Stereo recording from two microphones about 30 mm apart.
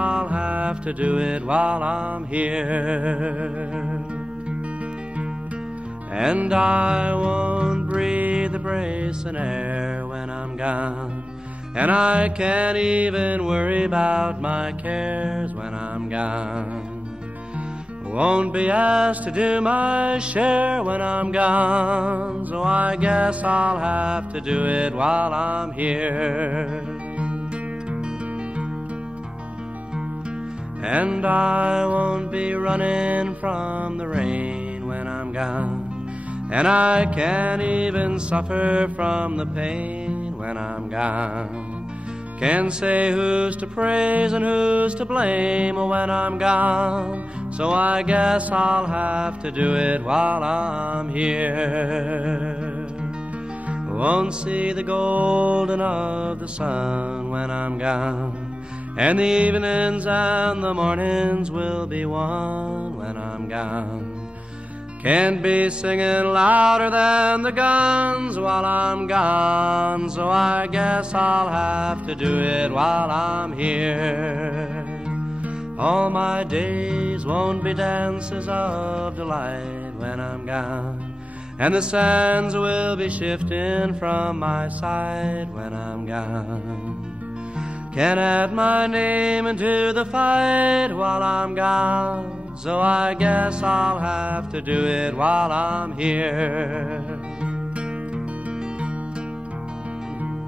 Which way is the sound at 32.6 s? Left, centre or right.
Right.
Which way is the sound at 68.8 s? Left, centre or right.
Right.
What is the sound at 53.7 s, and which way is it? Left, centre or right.
Music, right.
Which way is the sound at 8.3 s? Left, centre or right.
Right.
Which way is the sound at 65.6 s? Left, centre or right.
Right.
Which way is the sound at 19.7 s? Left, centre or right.
Right.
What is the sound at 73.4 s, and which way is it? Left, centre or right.
Mantra, right.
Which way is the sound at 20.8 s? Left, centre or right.
Right.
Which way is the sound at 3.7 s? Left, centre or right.
Right.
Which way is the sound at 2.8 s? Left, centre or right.
Right.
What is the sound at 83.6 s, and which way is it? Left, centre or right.
Music, right.